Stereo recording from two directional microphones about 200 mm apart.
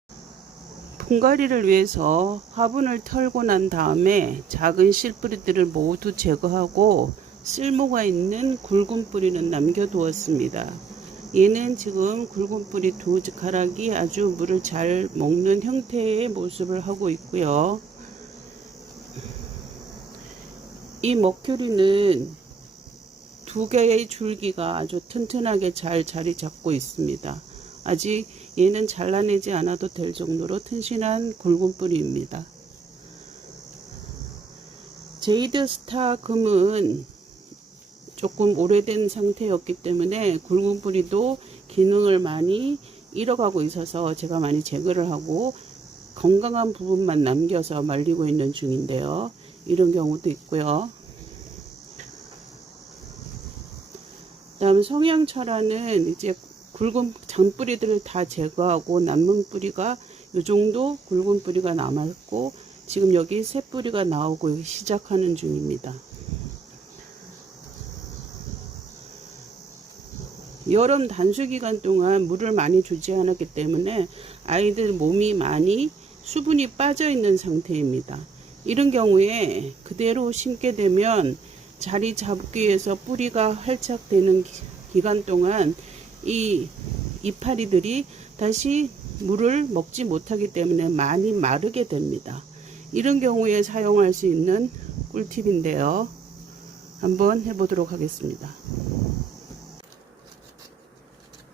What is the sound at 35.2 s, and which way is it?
Speech, 20° right (ahead or behind).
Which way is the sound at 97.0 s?
40° right (ahead or behind).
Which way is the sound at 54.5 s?
30° right (ahead or behind).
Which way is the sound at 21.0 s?
30° right (ahead or behind).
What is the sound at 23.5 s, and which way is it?
Speech, 35° right (ahead or behind).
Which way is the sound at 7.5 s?
35° right (ahead or behind).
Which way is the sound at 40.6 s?
30° right (ahead or behind).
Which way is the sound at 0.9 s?
45° right (ahead or behind).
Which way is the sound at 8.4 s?
25° right (ahead or behind).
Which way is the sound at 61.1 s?
20° right (ahead or behind).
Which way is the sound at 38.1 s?
35° right (ahead or behind).